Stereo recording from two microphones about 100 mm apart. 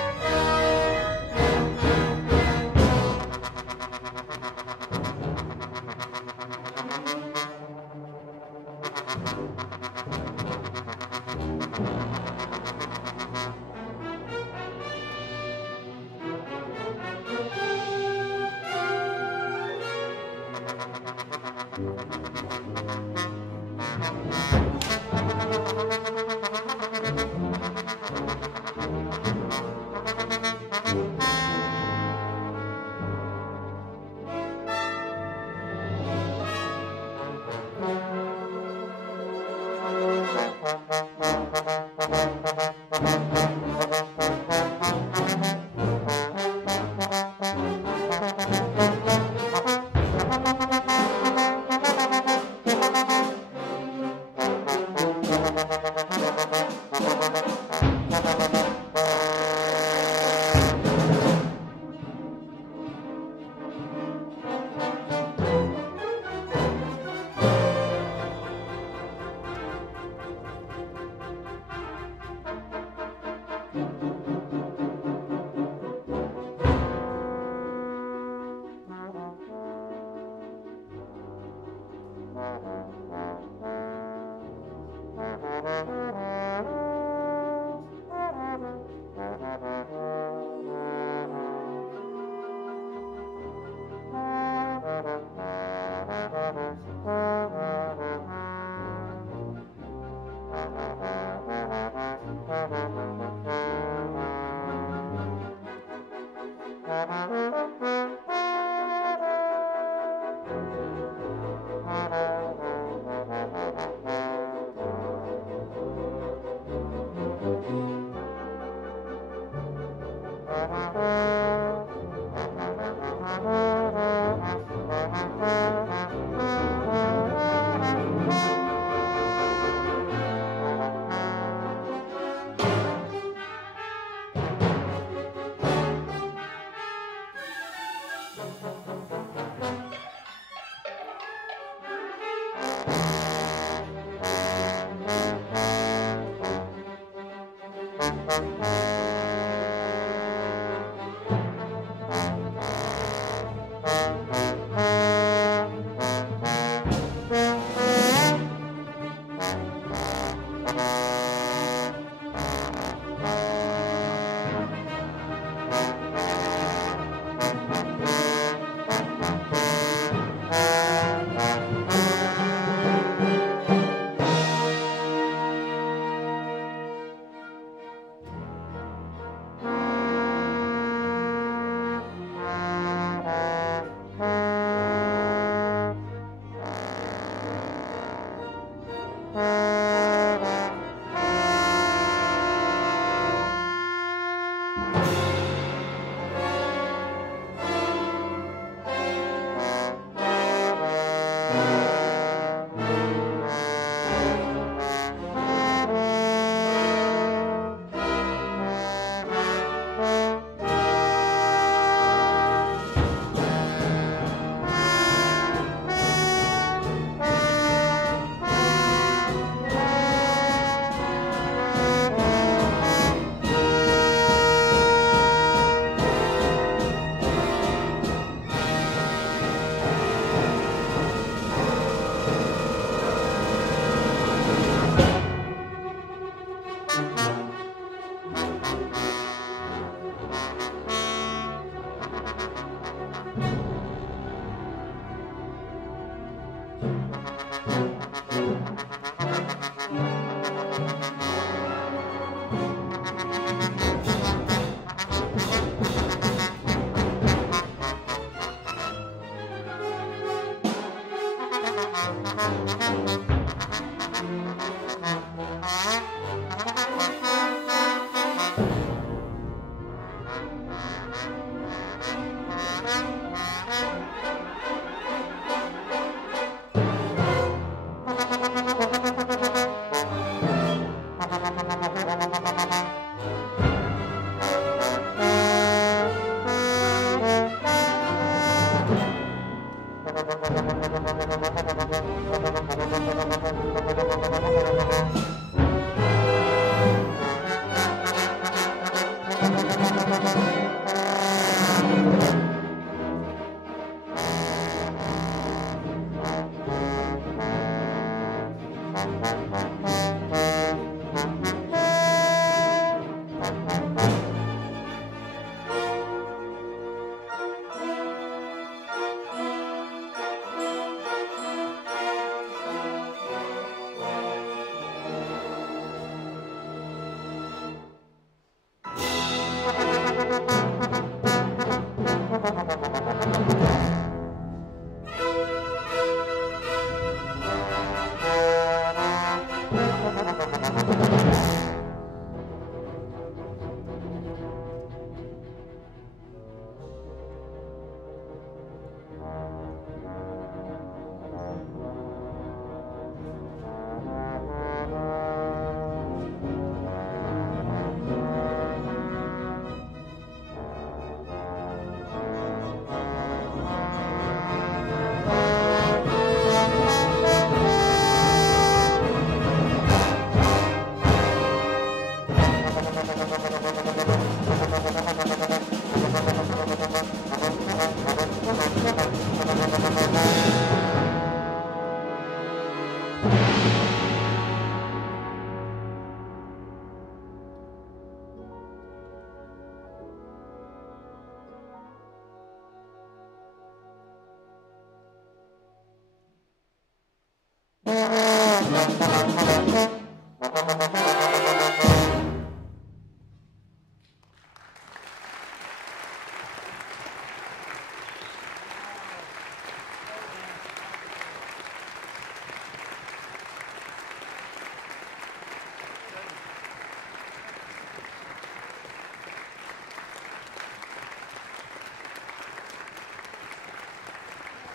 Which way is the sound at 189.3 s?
35° left (ahead or behind).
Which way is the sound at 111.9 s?
40° left (ahead or behind).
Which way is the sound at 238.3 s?
40° left (ahead or behind).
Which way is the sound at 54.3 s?
35° left (ahead or behind).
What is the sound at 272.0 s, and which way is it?
Brass instrument, 40° left (ahead or behind).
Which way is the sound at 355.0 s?
35° left (ahead or behind).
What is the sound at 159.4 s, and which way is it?
Brass instrument, 35° left (ahead or behind).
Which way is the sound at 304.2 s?
35° left (ahead or behind).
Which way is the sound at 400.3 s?
35° left (ahead or behind).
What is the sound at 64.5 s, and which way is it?
Brass instrument, 50° left (ahead or behind).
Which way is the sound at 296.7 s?
35° left (ahead or behind).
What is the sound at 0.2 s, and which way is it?
Music, 50° left (ahead or behind).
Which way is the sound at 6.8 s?
40° left (ahead or behind).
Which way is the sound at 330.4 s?
35° left (ahead or behind).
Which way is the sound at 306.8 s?
35° left (ahead or behind).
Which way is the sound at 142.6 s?
35° left (ahead or behind).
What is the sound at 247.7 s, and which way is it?
Brass instrument, 40° left (ahead or behind).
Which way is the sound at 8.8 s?
40° left (ahead or behind).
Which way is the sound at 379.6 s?
35° left (ahead or behind).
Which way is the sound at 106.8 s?
40° left (ahead or behind).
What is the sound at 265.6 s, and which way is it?
Music, 35° left (ahead or behind).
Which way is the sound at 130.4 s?
40° left (ahead or behind).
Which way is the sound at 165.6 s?
35° left (ahead or behind).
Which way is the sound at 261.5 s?
40° left (ahead or behind).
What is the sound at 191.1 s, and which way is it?
Brass instrument, 35° left (ahead or behind).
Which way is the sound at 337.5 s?
35° left (ahead or behind).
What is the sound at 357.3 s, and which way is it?
Brass instrument, 40° left (ahead or behind).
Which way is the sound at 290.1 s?
35° left (ahead or behind).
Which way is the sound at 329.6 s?
35° left (ahead or behind).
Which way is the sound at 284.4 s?
35° left (ahead or behind).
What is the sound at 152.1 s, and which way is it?
Music, 35° left (ahead or behind).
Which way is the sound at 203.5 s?
35° left (ahead or behind).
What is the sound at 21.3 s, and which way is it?
Music, 45° left (ahead or behind).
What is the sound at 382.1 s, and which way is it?
Music, 10° left (ahead or behind).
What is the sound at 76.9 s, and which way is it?
Music, 40° left (ahead or behind).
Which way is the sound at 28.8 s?
40° left (ahead or behind).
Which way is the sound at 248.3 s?
40° left (ahead or behind).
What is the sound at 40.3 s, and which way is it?
Trombone, 35° left (ahead or behind).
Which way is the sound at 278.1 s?
35° left (ahead or behind).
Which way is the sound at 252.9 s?
40° left (ahead or behind).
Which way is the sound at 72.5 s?
45° left (ahead or behind).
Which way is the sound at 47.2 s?
35° left (ahead or behind).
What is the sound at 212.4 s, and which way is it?
Music, 40° left (ahead or behind).